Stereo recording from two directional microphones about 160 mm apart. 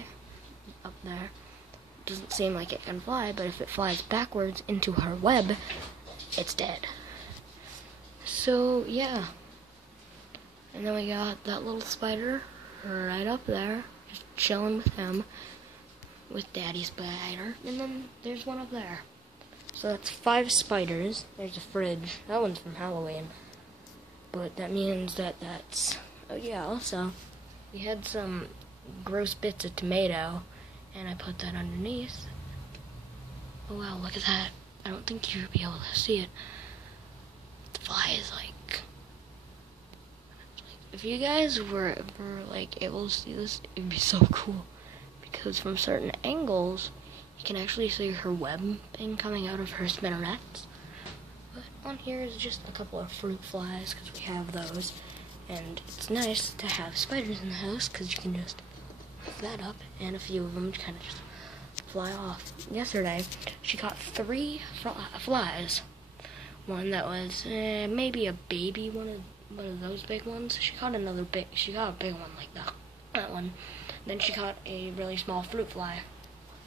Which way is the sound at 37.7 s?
5° right (ahead or behind).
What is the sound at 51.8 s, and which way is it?
A woman's voice, 10° right (ahead or behind).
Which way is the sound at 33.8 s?
Centre (ahead or behind).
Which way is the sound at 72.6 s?
15° right (ahead or behind).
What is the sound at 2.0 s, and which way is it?
Speech, 15° right (ahead or behind).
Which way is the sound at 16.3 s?
20° right (ahead or behind).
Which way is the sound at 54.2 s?
20° right (ahead or behind).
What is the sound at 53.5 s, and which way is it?
A woman's voice, 5° right (ahead or behind).